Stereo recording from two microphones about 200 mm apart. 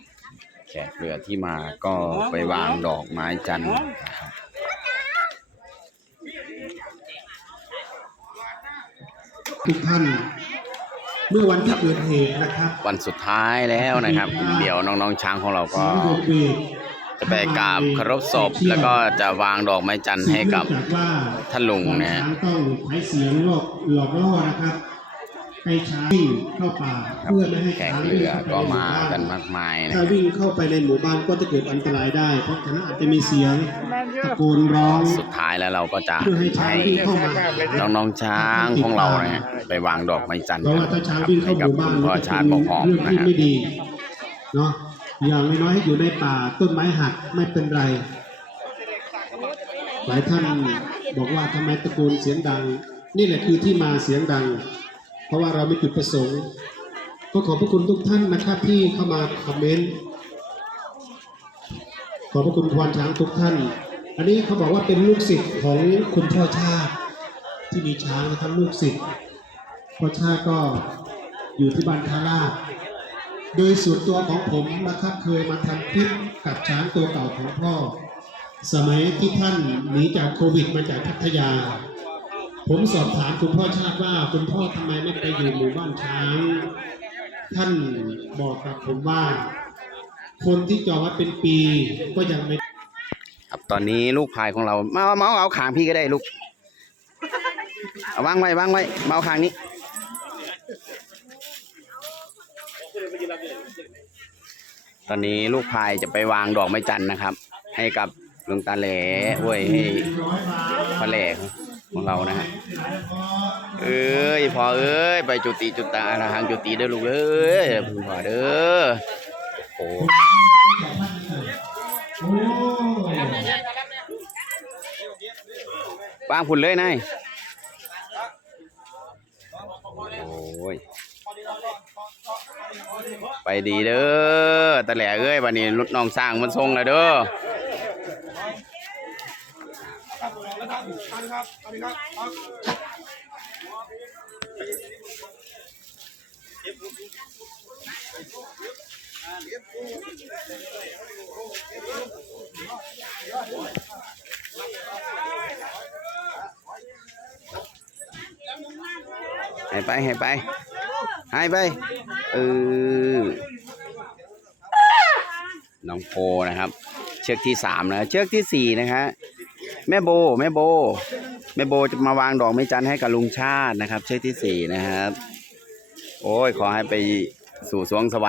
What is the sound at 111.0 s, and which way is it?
Speech, 5° left (ahead or behind).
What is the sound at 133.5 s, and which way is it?
Speech, 5° left (ahead or behind).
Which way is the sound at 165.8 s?
5° left (ahead or behind).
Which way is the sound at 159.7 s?
15° left (ahead or behind).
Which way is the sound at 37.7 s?
10° left (ahead or behind).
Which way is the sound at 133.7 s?
5° left (ahead or behind).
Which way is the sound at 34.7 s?
Centre (ahead or behind).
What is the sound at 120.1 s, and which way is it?
Music, 10° right (ahead or behind).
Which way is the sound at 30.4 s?
50° left (ahead or behind).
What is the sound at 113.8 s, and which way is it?
Speech, 5° left (ahead or behind).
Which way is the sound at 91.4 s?
40° right (ahead or behind).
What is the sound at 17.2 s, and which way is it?
Speech, 5° left (ahead or behind).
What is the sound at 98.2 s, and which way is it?
Speech, 20° left (ahead or behind).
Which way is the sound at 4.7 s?
60° right (ahead or behind).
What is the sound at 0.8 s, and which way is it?
Speech, 15° right (ahead or behind).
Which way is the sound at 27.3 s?
10° left (ahead or behind).